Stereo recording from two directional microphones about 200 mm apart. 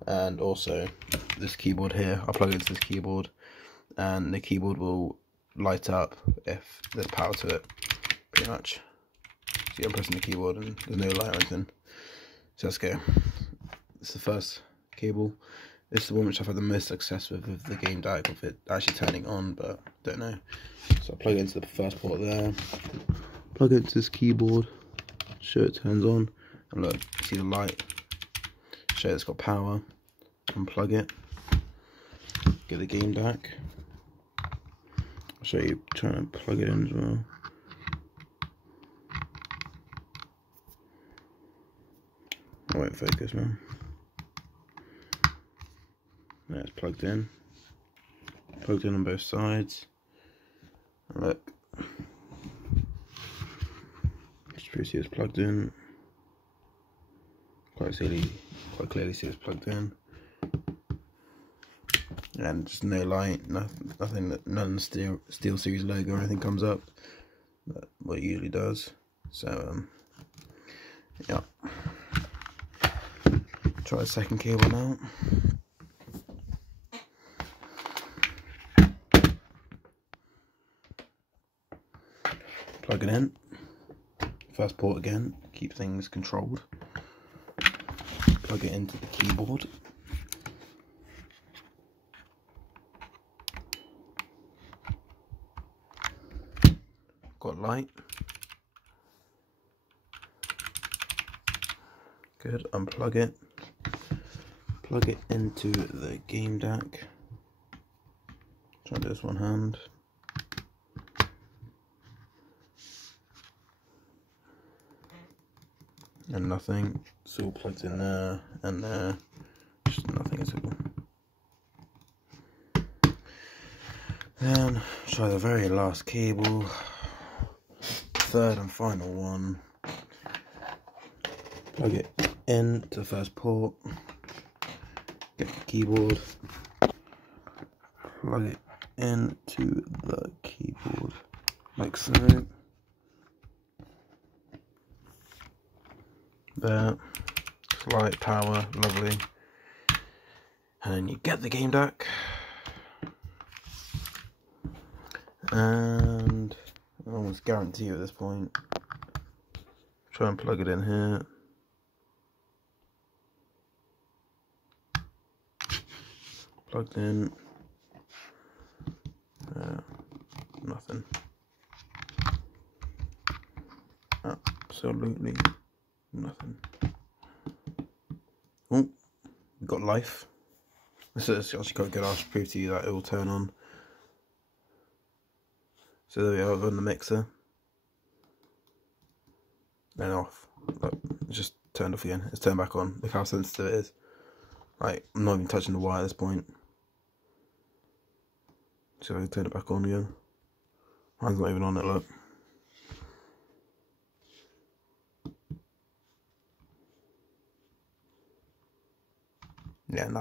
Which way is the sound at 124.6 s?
5° left (ahead or behind).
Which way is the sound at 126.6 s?
5° left (ahead or behind).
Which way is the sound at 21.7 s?
5° left (ahead or behind).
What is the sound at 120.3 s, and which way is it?
Computer keyboard, 10° left (ahead or behind).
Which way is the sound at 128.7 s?
5° right (ahead or behind).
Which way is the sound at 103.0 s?
10° left (ahead or behind).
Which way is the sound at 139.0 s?
15° right (ahead or behind).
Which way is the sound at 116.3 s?
Centre (ahead or behind).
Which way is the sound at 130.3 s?
30° right (ahead or behind).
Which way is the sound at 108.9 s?
15° right (ahead or behind).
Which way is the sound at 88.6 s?
25° right (ahead or behind).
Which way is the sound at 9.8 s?
Centre (ahead or behind).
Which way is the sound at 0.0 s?
Centre (ahead or behind).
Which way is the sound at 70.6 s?
Centre (ahead or behind).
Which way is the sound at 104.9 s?
5° left (ahead or behind).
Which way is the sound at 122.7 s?
Centre (ahead or behind).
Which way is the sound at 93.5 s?
Centre (ahead or behind).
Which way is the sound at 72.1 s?
5° left (ahead or behind).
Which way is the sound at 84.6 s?
5° left (ahead or behind).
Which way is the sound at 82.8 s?
5° left (ahead or behind).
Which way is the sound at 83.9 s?
15° right (ahead or behind).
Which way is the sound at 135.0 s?
30° right (ahead or behind).